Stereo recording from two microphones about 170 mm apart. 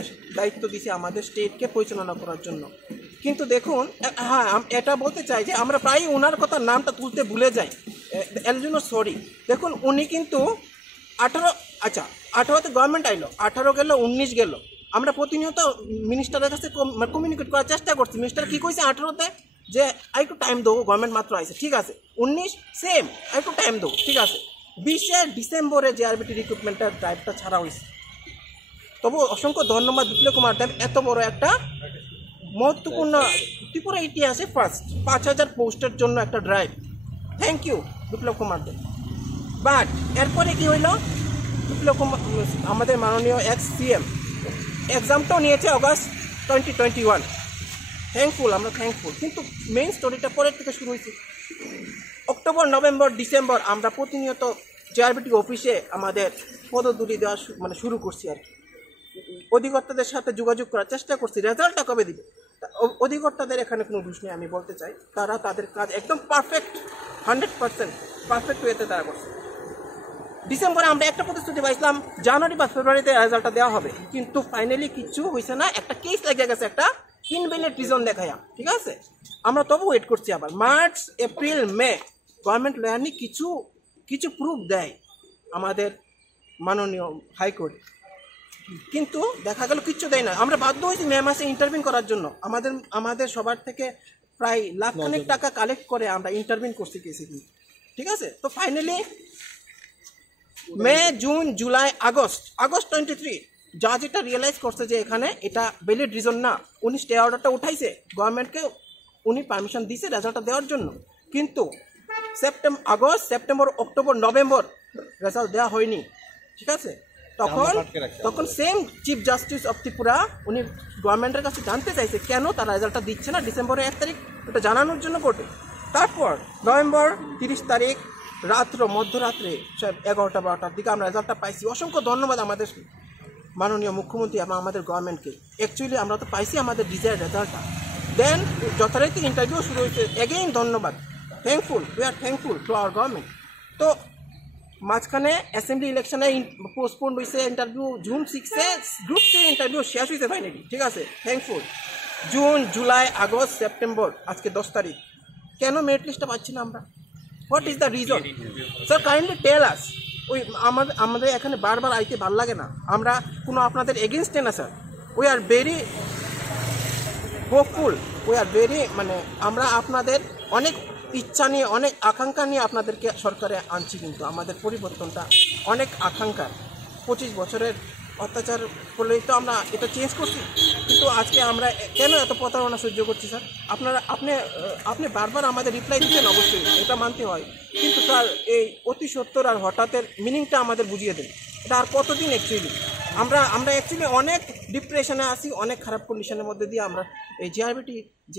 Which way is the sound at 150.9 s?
Centre (ahead or behind).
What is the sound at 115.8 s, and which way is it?
Speech, centre (ahead or behind).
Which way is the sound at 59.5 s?
Centre (ahead or behind).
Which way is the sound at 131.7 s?
Centre (ahead or behind).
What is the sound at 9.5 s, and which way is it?
Speech, 15° left (ahead or behind).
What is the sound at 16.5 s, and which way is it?
Speech, 15° left (ahead or behind).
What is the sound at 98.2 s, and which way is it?
Speech, 15° left (ahead or behind).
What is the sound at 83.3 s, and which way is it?
Speech, 15° left (ahead or behind).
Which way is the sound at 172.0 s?
15° left (ahead or behind).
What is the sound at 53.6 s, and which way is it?
Speech, 15° left (ahead or behind).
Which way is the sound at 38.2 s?
20° left (ahead or behind).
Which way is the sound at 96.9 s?
40° left (ahead or behind).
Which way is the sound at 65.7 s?
10° left (ahead or behind).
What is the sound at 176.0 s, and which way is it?
Speech, 15° left (ahead or behind).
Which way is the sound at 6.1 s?
15° left (ahead or behind).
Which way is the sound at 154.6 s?
15° left (ahead or behind).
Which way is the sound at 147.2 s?
40° left (ahead or behind).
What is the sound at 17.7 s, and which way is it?
Speech, 15° left (ahead or behind).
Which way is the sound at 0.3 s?
15° left (ahead or behind).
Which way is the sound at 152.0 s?
20° left (ahead or behind).